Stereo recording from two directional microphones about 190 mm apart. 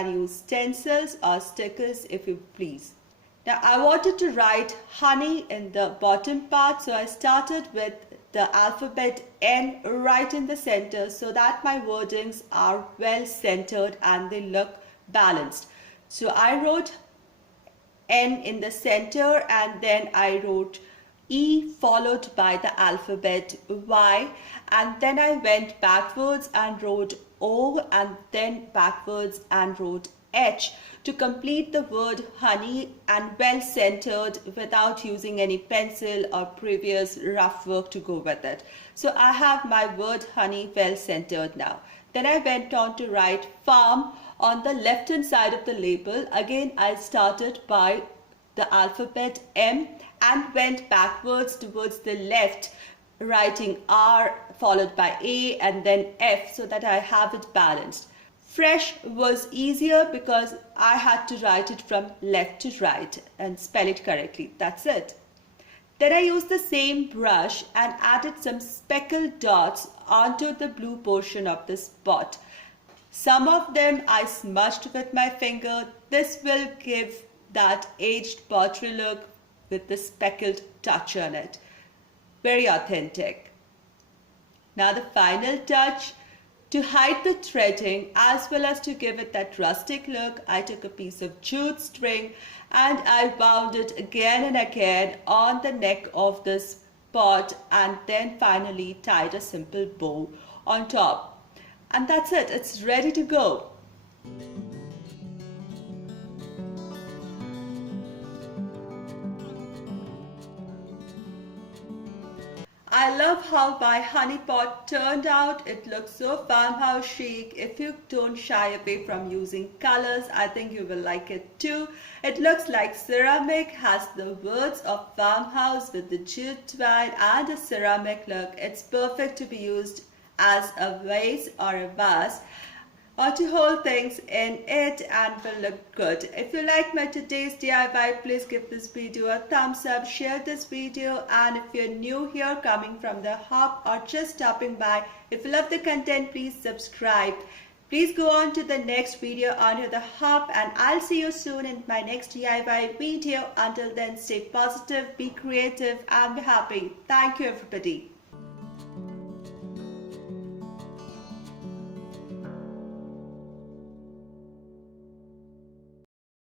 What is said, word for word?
use stencils or stickers if you please. Now I wanted to write honey in the bottom part, so I started with the alphabet N right in the center so that my wordings are well centered and they look balanced. So I wrote N in the center and then I wrote E followed by the alphabet Y, and then I went backwards and wrote O and then backwards and wrote H to complete the word honey and well centered without using any pencil or previous rough work to go with it. So I have my word honey well centered now. Then I went on to write farm on the left hand side of the label. Again I started by the alphabet M and went backwards towards the left, writing R followed by A and then F so that I have it balanced. Fresh was easier because I had to write it from left to right and spell it correctly. That's it. Then I used the same brush and added some speckled dots onto the blue portion of the spot. Some of them I smudged with my finger. This will give that aged pottery look with the speckled touch on it. Very authentic. Now the final touch. To hide the threading as well as to give it that rustic look, I took a piece of jute string and I wound it again and again on the neck of this pot and then finally tied a simple bow on top. And that's it, it's ready to go. I love how my honey pot turned out. It looks so farmhouse chic. If you don't shy away from using colors, I think you will like it too. It looks like ceramic, has the words of farmhouse with the jute twine and a ceramic look. It's perfect to be used as a vase or a vase or to hold things in it and will look good. If you like my today's D I Y, please give this video a thumbs up, share this video, and if you're new here coming from the hub or just stopping by, if you love the content, please subscribe. Please go on to the next video under the hub and I'll see you soon in my next D I Y video. Until then, stay positive, be creative and be happy. Thank you everybody.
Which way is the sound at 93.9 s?
45° left (ahead or behind).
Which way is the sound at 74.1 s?
40° left (ahead or behind).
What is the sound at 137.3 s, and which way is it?
Speech, 45° left (ahead or behind).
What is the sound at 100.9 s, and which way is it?
A woman's voice, 40° left (ahead or behind).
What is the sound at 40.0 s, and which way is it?
Speech, 40° left (ahead or behind).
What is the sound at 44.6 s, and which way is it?
Speech, 35° left (ahead or behind).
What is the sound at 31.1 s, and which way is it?
Speech, 40° left (ahead or behind).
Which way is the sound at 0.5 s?
40° left (ahead or behind).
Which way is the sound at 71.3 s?
40° left (ahead or behind).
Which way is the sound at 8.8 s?
40° left (ahead or behind).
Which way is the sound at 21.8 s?
40° left (ahead or behind).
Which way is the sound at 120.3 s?
45° left (ahead or behind).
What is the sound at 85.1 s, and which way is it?
Speech, 40° left (ahead or behind).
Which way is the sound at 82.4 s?
40° left (ahead or behind).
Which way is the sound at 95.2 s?
40° left (ahead or behind).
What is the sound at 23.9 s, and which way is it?
Speech, 40° left (ahead or behind).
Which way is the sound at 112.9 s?
45° left (ahead or behind).